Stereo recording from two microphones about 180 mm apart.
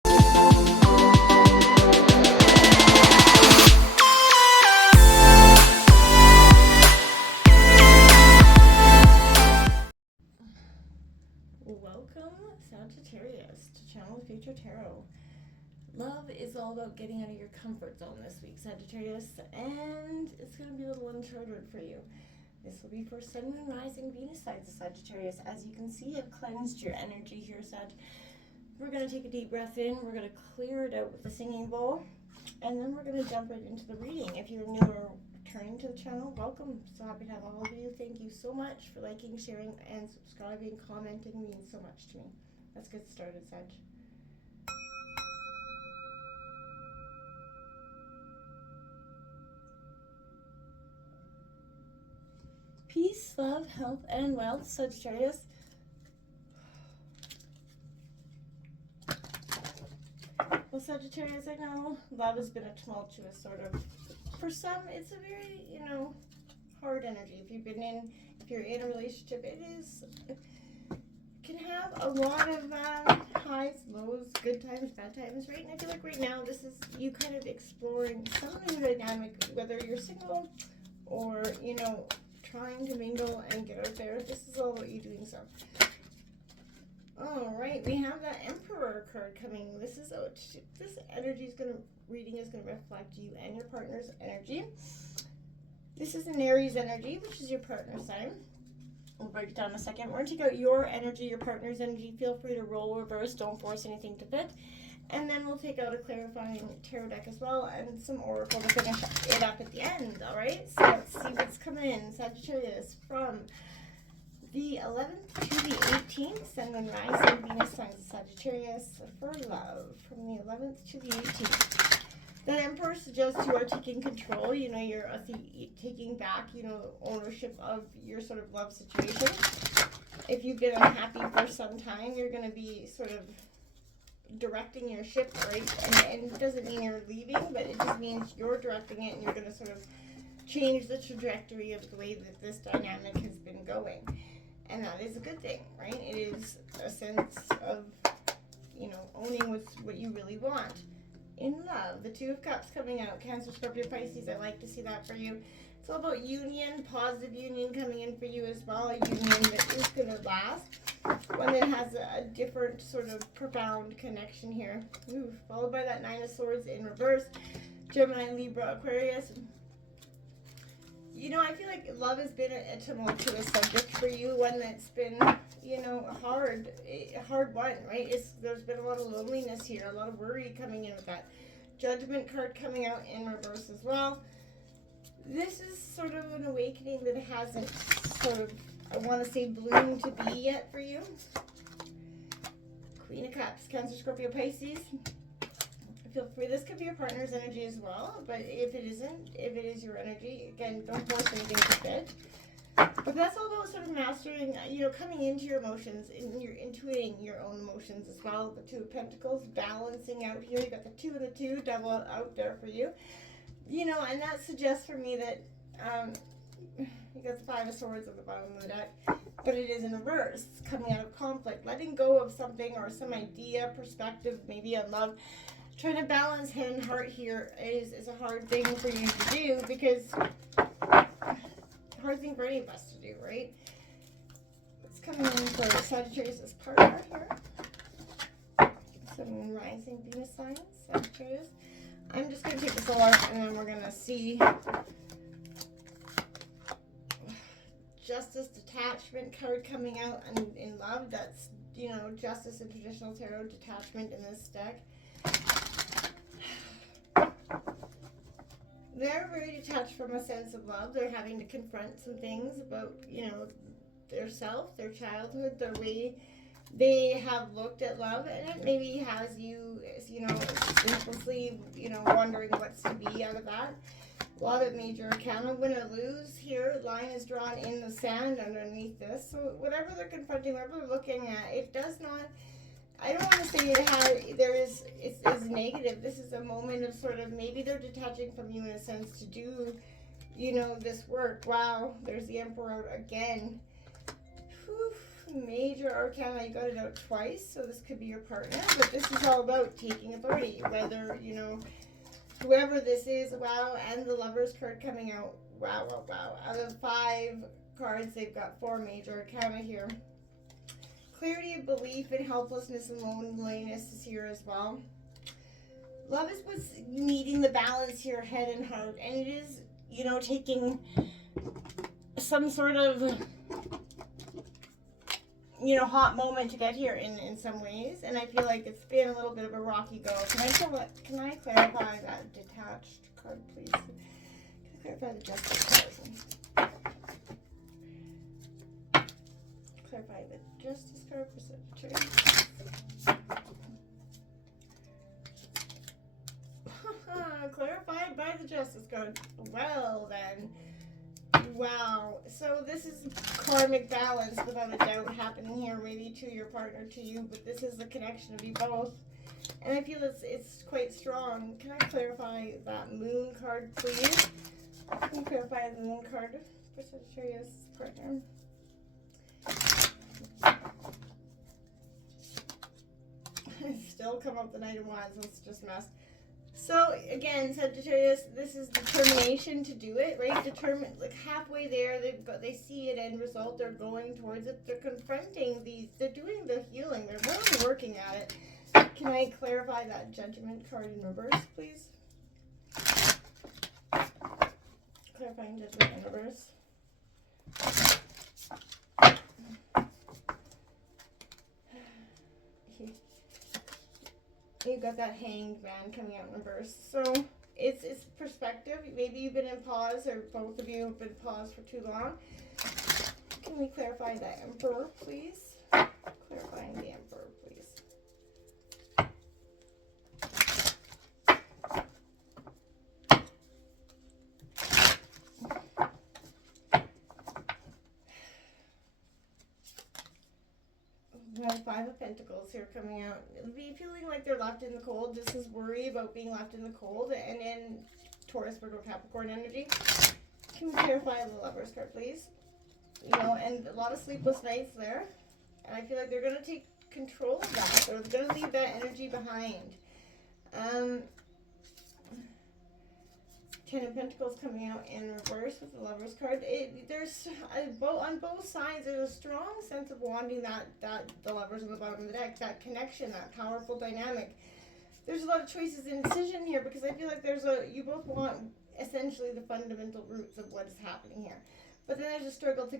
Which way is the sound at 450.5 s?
50° right (ahead or behind).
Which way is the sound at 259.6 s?
45° right (ahead or behind).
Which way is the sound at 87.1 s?
45° right (ahead or behind).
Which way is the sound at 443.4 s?
50° right (ahead or behind).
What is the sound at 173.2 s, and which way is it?
Speech, 20° right (ahead or behind).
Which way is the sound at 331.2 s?
40° right (ahead or behind).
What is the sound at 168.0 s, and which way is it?
A man's voice, 45° right (ahead or behind).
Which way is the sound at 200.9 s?
20° right (ahead or behind).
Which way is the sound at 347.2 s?
50° right (ahead or behind).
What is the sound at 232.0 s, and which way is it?
A woman's voice, 45° right (ahead or behind).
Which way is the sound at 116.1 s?
45° right (ahead or behind).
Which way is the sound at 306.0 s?
50° right (ahead or behind).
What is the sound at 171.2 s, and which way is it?
A man's voice, 50° right (ahead or behind).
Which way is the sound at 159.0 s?
20° right (ahead or behind).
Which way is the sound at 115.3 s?
20° right (ahead or behind).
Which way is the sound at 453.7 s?
50° right (ahead or behind).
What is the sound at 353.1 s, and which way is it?
Speech, 20° right (ahead or behind).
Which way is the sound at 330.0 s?
15° right (ahead or behind).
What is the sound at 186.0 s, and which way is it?
A man's voice, 50° right (ahead or behind).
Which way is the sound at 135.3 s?
20° right (ahead or behind).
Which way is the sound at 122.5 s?
45° right (ahead or behind).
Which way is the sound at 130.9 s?
45° right (ahead or behind).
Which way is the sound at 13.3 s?
45° right (ahead or behind).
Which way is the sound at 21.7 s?
50° right (ahead or behind).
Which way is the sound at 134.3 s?
45° right (ahead or behind).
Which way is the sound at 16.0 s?
50° right (ahead or behind).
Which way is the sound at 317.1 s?
45° right (ahead or behind).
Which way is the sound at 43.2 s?
50° right (ahead or behind).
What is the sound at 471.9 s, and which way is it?
A woman's voice, 50° right (ahead or behind).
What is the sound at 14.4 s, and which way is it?
A woman's voice, 45° right (ahead or behind).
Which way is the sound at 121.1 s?
15° right (ahead or behind).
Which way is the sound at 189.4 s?
50° right (ahead or behind).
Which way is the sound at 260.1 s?
50° right (ahead or behind).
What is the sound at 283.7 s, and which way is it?
Speech, 20° right (ahead or behind).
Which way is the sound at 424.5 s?
20° right (ahead or behind).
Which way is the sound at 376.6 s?
50° right (ahead or behind).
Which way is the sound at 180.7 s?
50° right (ahead or behind).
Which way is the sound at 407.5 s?
50° right (ahead or behind).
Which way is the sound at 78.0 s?
30° right (ahead or behind).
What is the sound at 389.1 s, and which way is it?
A woman's voice, 45° right (ahead or behind).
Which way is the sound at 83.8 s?
30° right (ahead or behind).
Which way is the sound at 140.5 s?
45° right (ahead or behind).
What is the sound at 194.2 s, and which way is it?
Speech, 45° right (ahead or behind).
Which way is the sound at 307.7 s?
50° right (ahead or behind).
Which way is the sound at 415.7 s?
15° right (ahead or behind).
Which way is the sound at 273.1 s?
50° right (ahead or behind).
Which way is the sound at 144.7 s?
45° right (ahead or behind).